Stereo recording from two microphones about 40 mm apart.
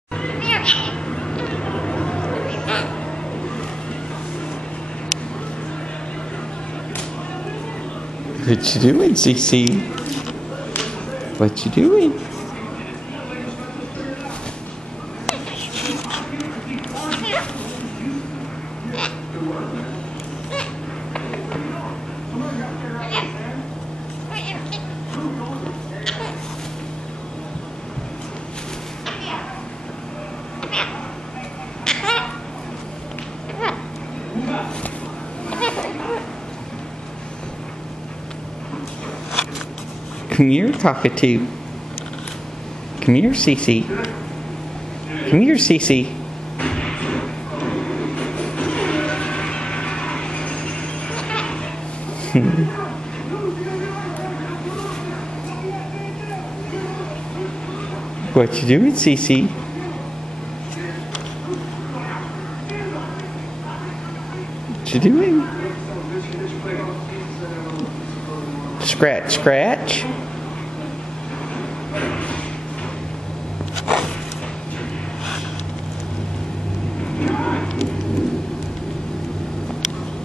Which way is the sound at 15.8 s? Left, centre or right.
Centre.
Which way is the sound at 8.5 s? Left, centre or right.
Centre.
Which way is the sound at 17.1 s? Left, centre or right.
Left.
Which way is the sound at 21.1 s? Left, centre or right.
Left.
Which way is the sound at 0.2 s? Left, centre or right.
Left.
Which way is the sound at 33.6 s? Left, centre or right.
Left.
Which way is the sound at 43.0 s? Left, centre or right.
Left.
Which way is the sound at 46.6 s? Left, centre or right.
Left.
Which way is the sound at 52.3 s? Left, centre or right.
Left.